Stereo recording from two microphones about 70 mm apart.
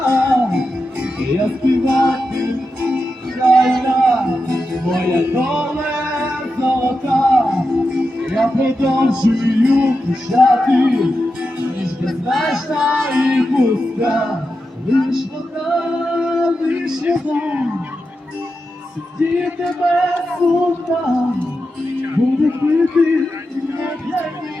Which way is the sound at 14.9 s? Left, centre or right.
Centre.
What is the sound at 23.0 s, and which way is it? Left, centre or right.
A man's voice, centre.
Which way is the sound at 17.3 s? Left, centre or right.
Centre.